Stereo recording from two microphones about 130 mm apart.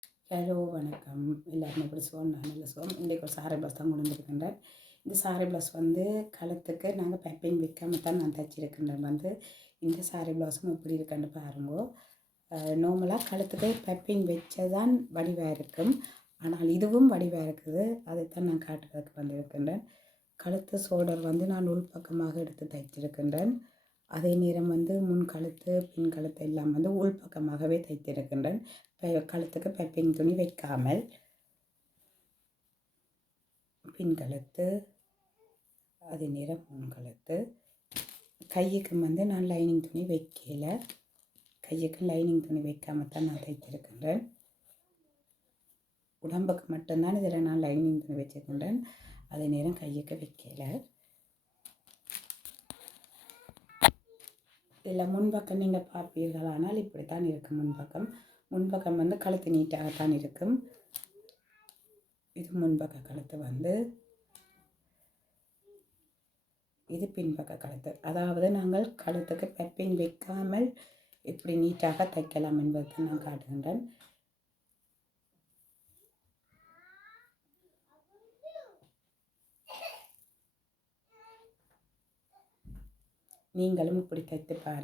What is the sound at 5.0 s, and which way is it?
Speech, 35° right (ahead or behind).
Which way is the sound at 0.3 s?
35° right (ahead or behind).